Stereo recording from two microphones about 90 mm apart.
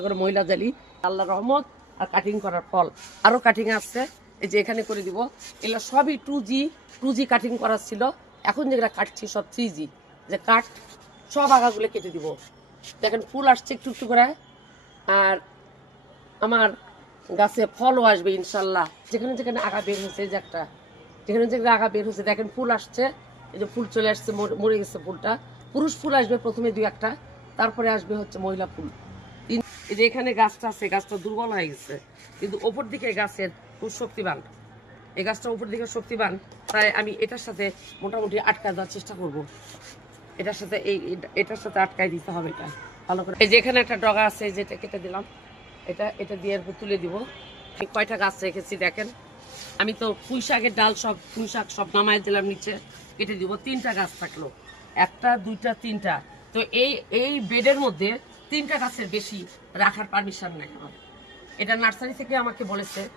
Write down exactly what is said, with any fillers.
মহিলা জালি আল্লাহর রহমত আর কাটিং করার ফল। আরো কাটিং আসছে, এই যে এখানে করে দিব। এগুলো সবই টু জি টু জি কাটিং করা ছিল, এখন যেগুলো কাটছি সব থ্রি জি। যে কাট সব আগাগুলো কেটে দিব। দেখেন ফুল আসছে একটু একটু করে, আর আমার গাছে ফলও আসবে ইনশাল্লাহ। যেখানে যেখানে আগা বের হয়েছে, যে একটা যেখানে যেখানে আগা বের হয়েছে দেখেন ফুল আসছে। এই যে ফুল চলে আসছে, মরে গেছে ফুলটা। পুরুষ ফুল আসবে প্রথমে দুই একটা, তারপরে আসবে হচ্ছে মহিলা ফুল। এই যে এখানে গাছটা আছে, গাছটা দুর্বল হয়ে গেছে, কিন্তু ওপর দিকে গাছের খুব শক্তিবান। এই গাছটা উপর দিকে শক্তিবান, তাই আমি এটার সাথে মোটামুটি আটকায় দেওয়ার চেষ্টা করব। এটার সাথে এই এটার সাথে আটকায় দিতে হবে এটা ভালো করে। এই যে এখানে একটা ডগা আছে, যেটা কেটে দিলাম, এটা এটা দিয়ে তুলে দিব। আমি কয়টা গাছ রেখেছি দেখেন। আমি তো পুঁই শাকের ডাল সব পুঁই শাক সব নামাই দিলাম নিচে, কেটে দিব। তিনটা গাছ থাকলো, একটা দুইটা তিনটা। তো এই এই বেডের মধ্যে তিনটা গাছের বেশি রাখার পারমিশন নেই আমার। এটা নার্সারি থেকে আমাকে বলেছে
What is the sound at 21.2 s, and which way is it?
A woman's voice, 45° right (ahead or behind).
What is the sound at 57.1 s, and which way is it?
A woman's voice, 40° left (ahead or behind).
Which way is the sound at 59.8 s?
80° left.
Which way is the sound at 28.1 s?
60° right (ahead or behind).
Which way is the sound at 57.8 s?
55° left (ahead or behind).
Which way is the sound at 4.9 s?
60° right (ahead or behind).